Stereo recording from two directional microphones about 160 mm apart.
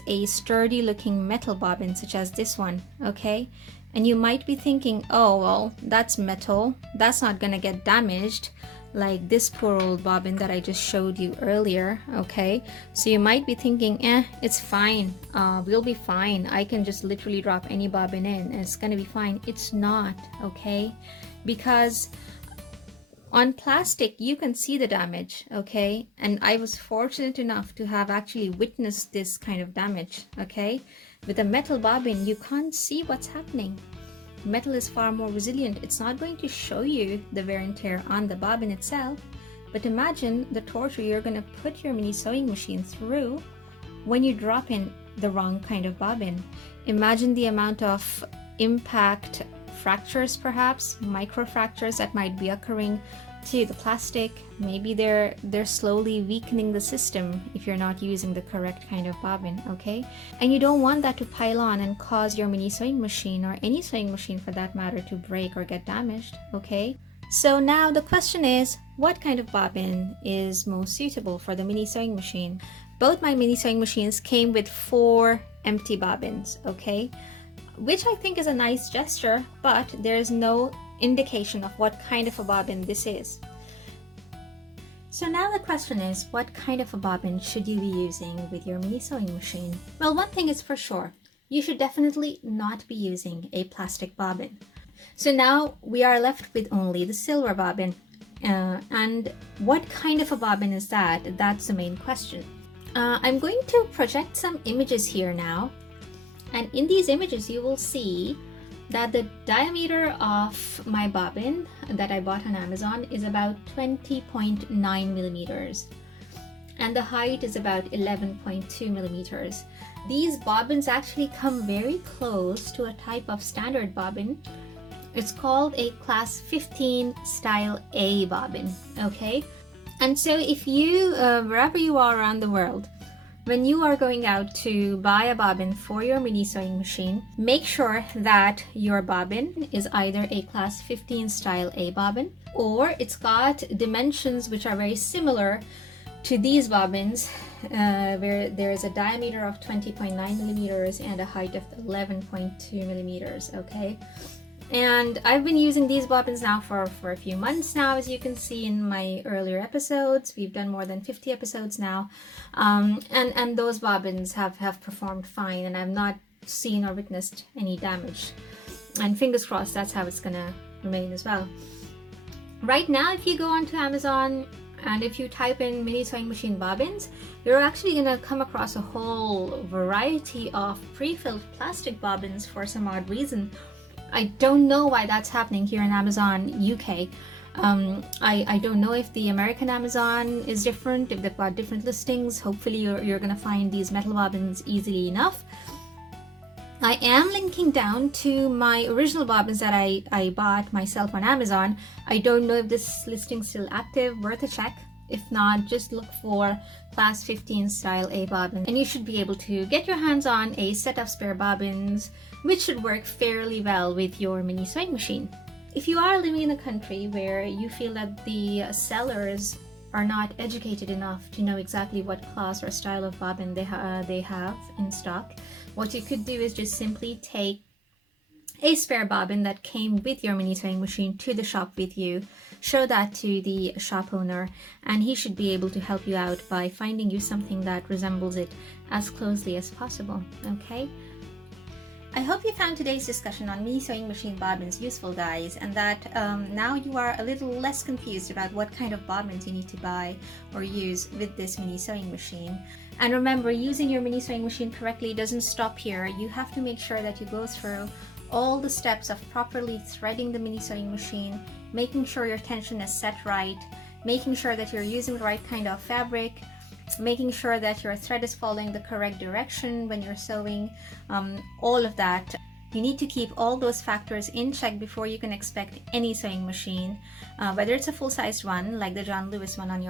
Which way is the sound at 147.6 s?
20° left (ahead or behind).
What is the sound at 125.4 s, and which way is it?
A child's voice, 30° right (ahead or behind).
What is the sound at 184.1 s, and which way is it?
A woman's voice, 25° right (ahead or behind).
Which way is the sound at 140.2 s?
40° left (ahead or behind).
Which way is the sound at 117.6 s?
40° left (ahead or behind).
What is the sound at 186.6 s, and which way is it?
A woman's voice, 25° right (ahead or behind).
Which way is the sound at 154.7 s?
20° left (ahead or behind).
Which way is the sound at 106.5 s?
40° left (ahead or behind).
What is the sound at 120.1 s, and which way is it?
Speech, 20° right (ahead or behind).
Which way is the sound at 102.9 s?
20° left (ahead or behind).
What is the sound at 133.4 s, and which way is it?
A child's voice, 20° right (ahead or behind).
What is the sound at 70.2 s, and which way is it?
A woman's voice, 45° right (ahead or behind).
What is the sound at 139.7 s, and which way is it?
Speech, 25° left (ahead or behind).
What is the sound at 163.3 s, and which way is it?
A woman's voice, 15° left (ahead or behind).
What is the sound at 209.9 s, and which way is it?
A woman's voice, 5° right (ahead or behind).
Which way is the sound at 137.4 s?
10° right (ahead or behind).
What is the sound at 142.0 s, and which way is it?
Speech, 35° left (ahead or behind).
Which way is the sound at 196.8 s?
25° right (ahead or behind).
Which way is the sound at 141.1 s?
20° left (ahead or behind).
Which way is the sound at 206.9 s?
20° right (ahead or behind).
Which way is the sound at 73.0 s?
60° left (ahead or behind).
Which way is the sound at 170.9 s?
20° right (ahead or behind).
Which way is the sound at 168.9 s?
15° right (ahead or behind).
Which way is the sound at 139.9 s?
25° left (ahead or behind).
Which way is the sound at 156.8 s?
Centre (ahead or behind).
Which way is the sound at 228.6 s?
10° right (ahead or behind).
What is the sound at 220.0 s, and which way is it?
A woman's voice, 15° right (ahead or behind).